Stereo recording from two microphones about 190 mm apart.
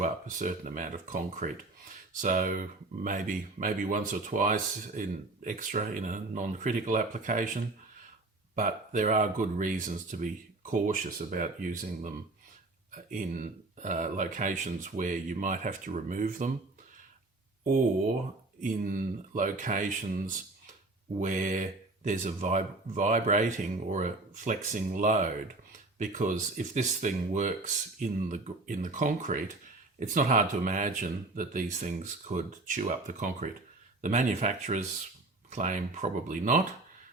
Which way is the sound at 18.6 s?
45° right (ahead or behind).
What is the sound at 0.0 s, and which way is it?
Speech, 45° right (ahead or behind).